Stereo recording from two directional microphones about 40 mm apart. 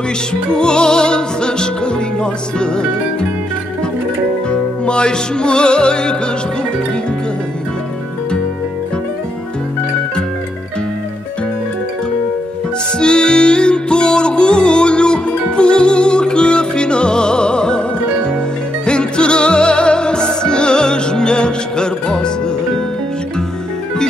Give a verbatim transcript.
Esposas carinhosas, mais meigas do que ninguém, sinto orgulho porque afinal entre essas mulheres garbosas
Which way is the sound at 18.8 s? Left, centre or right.
Left.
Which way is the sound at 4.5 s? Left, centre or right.
Left.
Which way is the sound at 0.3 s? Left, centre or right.
Left.